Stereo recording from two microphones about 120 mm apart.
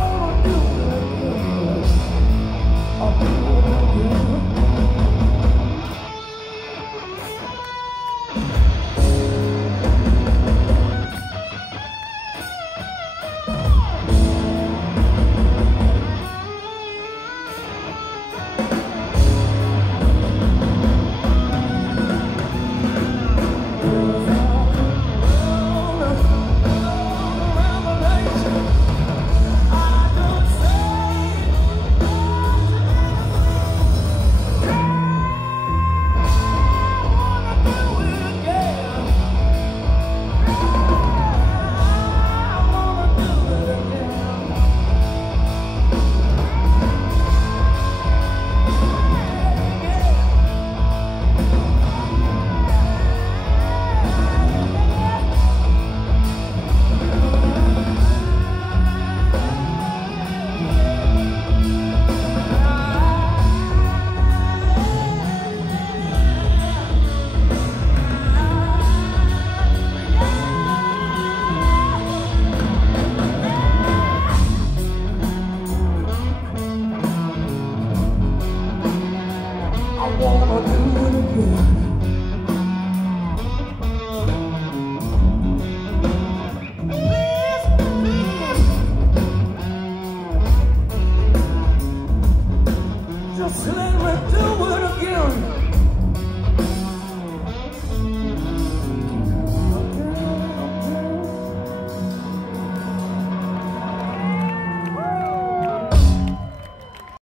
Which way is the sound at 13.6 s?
20° right (ahead or behind).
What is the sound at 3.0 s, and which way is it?
Music, centre (ahead or behind).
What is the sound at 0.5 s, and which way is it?
Music, 5° left (ahead or behind).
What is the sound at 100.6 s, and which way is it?
Music, 25° left (ahead or behind).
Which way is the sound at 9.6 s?
25° right (ahead or behind).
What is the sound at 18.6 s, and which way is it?
Music, 25° right (ahead or behind).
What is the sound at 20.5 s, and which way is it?
Music, 35° left (ahead or behind).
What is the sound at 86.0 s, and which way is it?
Music, centre (ahead or behind).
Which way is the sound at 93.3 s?
30° right (ahead or behind).